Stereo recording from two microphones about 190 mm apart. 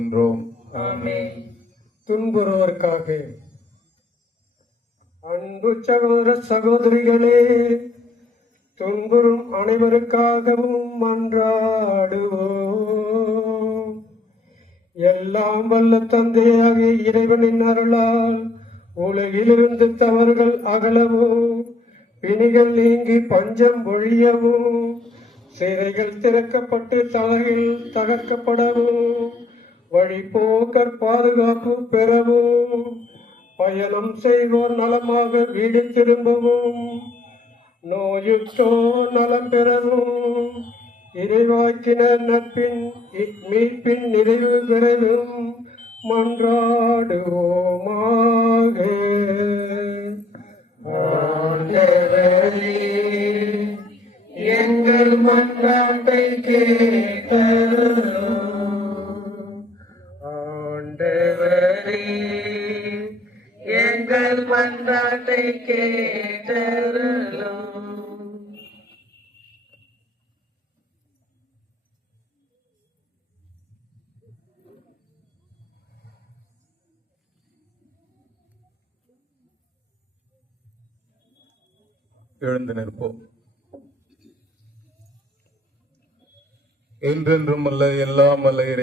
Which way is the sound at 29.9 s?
35° left (ahead or behind).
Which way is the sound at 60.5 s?
10° left (ahead or behind).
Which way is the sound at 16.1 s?
35° left (ahead or behind).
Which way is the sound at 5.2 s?
40° left (ahead or behind).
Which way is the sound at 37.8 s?
40° left (ahead or behind).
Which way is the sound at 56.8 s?
40° left (ahead or behind).